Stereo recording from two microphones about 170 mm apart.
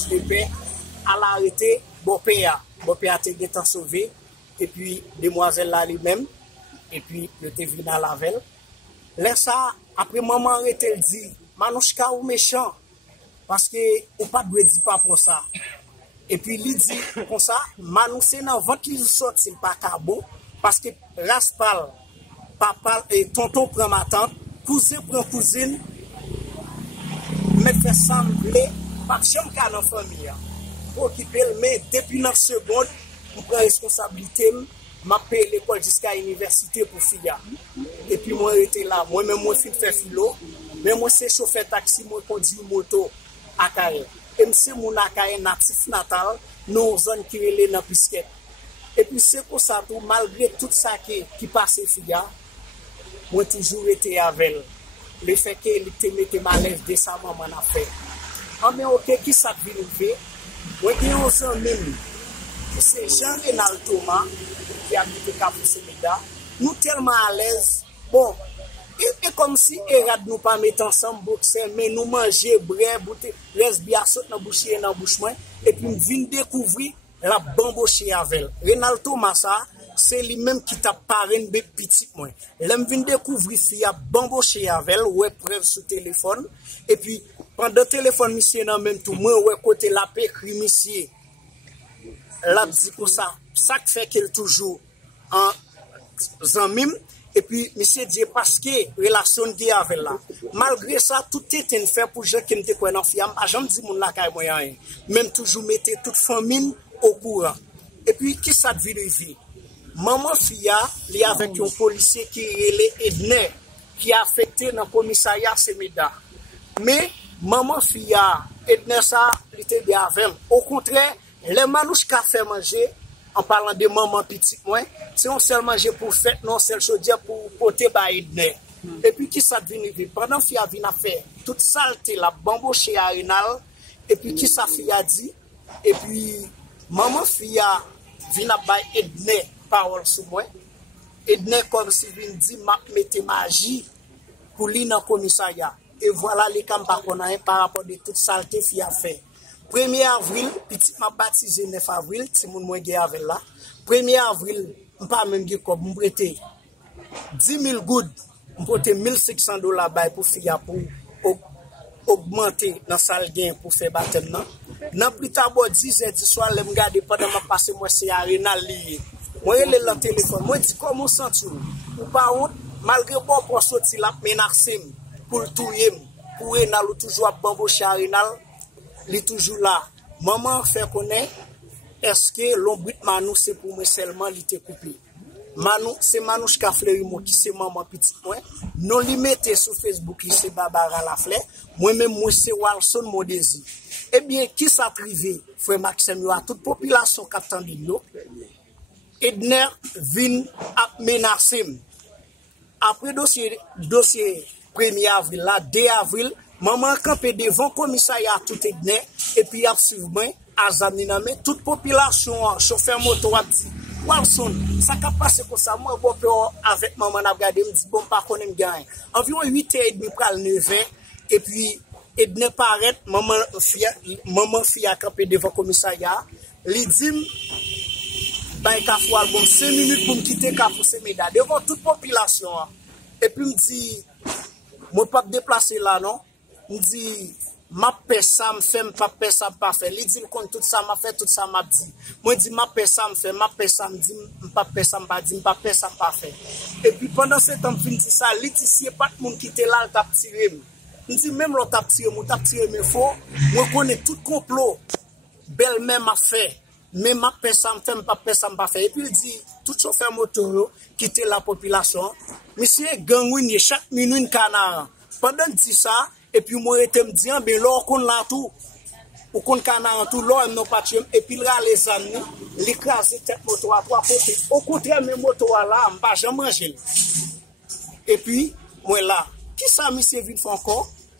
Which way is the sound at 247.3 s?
15° left (ahead or behind).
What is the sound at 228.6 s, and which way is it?
Music, 15° left (ahead or behind).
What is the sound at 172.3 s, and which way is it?
Speech, 15° left (ahead or behind).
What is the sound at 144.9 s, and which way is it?
Speech, 25° left (ahead or behind).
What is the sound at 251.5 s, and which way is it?
Speech, 15° left (ahead or behind).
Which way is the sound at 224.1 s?
5° left (ahead or behind).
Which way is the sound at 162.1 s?
20° left (ahead or behind).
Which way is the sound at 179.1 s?
15° left (ahead or behind).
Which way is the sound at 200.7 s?
20° left (ahead or behind).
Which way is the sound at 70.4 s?
15° left (ahead or behind).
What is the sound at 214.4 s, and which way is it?
Music, 10° left (ahead or behind).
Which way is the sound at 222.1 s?
15° left (ahead or behind).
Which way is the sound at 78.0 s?
20° left (ahead or behind).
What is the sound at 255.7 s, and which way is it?
Speech, 15° left (ahead or behind).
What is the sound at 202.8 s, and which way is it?
Speech, 15° left (ahead or behind).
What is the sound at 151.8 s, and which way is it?
Speech, 35° left (ahead or behind).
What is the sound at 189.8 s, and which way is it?
Speech, 15° left (ahead or behind).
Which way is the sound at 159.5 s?
15° left (ahead or behind).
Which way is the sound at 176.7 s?
20° left (ahead or behind).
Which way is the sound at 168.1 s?
10° left (ahead or behind).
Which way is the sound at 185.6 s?
20° left (ahead or behind).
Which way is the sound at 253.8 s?
25° left (ahead or behind).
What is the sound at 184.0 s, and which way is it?
Music, 25° left (ahead or behind).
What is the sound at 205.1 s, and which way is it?
Speech, 15° left (ahead or behind).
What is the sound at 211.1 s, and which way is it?
Music, 15° left (ahead or behind).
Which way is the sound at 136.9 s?
25° left (ahead or behind).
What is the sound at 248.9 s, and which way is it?
Music, centre (ahead or behind).